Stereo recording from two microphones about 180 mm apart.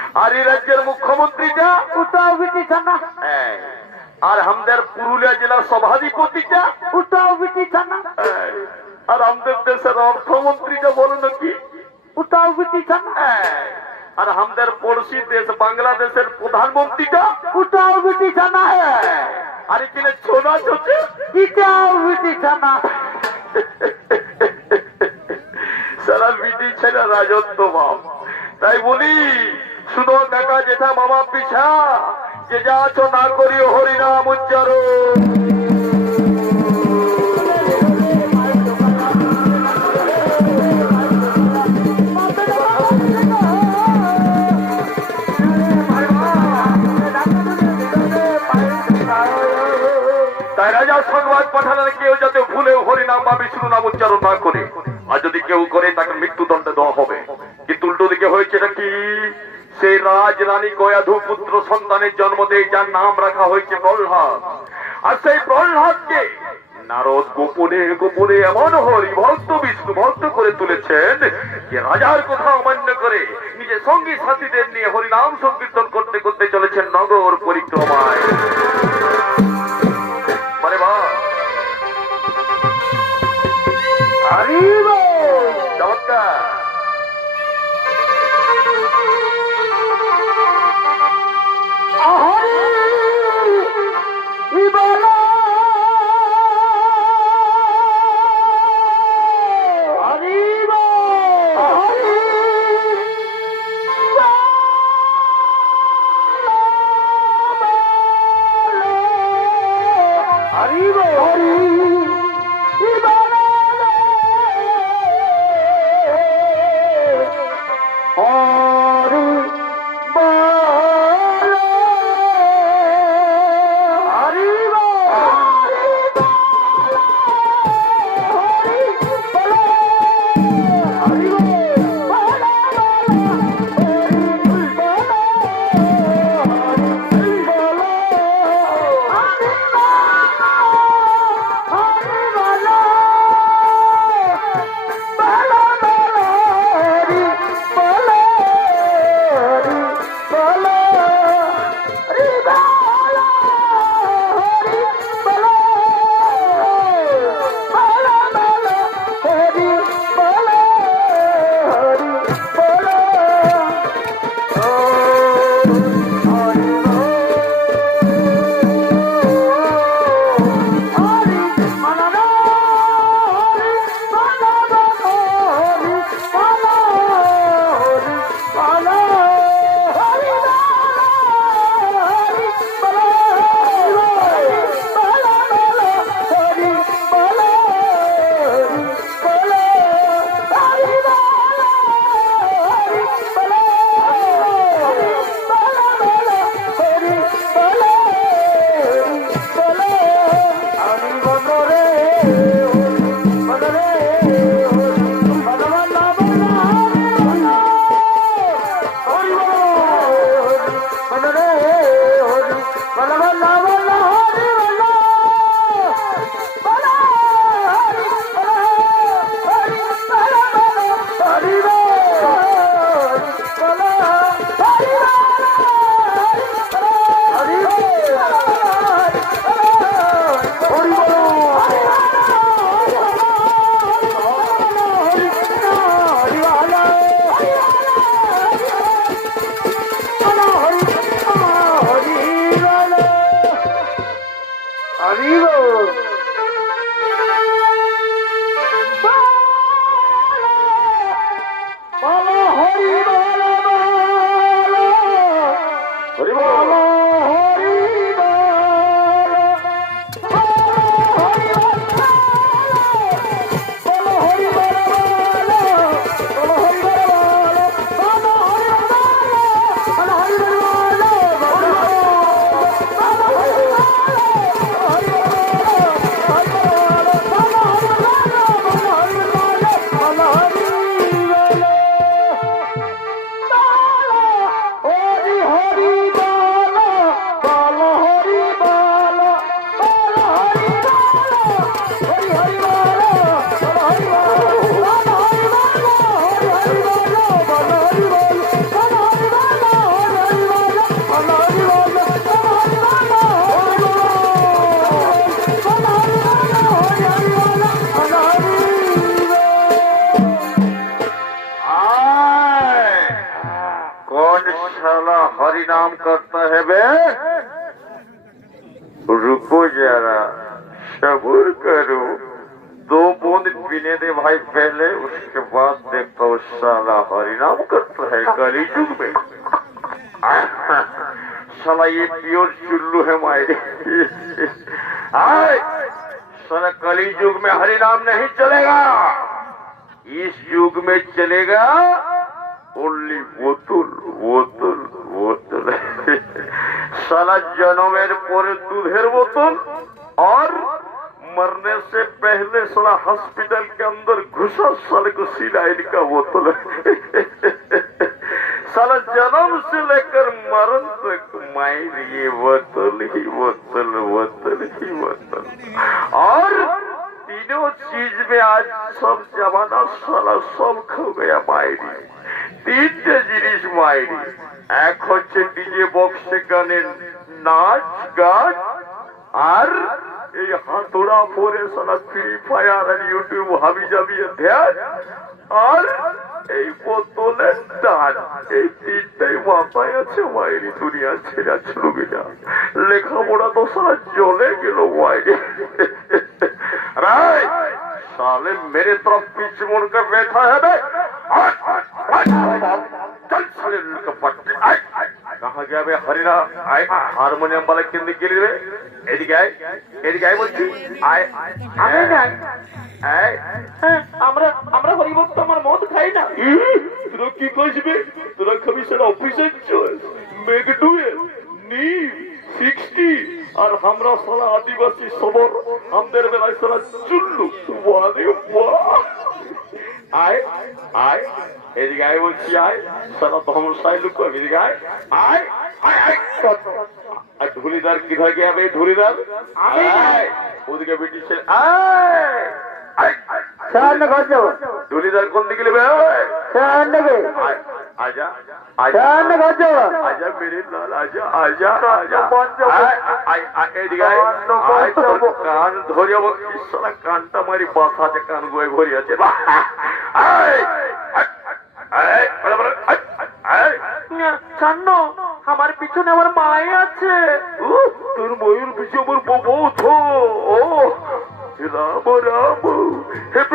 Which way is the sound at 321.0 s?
15° left (ahead or behind).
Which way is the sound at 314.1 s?
15° left (ahead or behind).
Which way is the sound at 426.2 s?
35° left (ahead or behind).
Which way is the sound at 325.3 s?
10° left (ahead or behind).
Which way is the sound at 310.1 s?
55° left (ahead or behind).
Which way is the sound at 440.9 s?
25° left (ahead or behind).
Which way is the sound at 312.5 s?
25° left (ahead or behind).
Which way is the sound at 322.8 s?
15° left (ahead or behind).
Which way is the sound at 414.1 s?
30° left (ahead or behind).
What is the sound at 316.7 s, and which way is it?
Speech, 10° left (ahead or behind).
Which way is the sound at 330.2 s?
10° left (ahead or behind).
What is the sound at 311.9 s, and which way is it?
Livestock, 30° left (ahead or behind).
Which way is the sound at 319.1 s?
15° left (ahead or behind).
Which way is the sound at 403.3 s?
10° left (ahead or behind).